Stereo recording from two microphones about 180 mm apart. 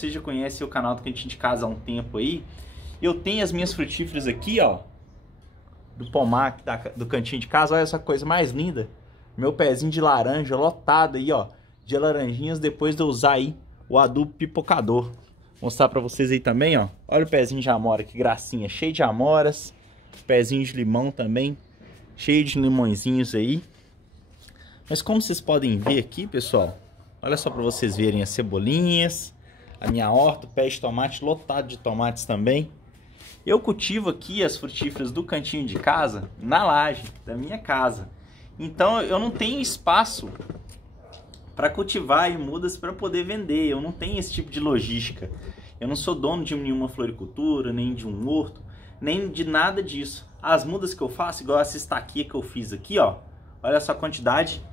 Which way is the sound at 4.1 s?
45° right (ahead or behind).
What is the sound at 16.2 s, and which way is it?
Speech, 60° right (ahead or behind).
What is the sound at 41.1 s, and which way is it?
Speech, 15° left (ahead or behind).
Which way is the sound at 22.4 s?
30° right (ahead or behind).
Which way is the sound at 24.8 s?
30° left (ahead or behind).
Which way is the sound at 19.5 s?
30° right (ahead or behind).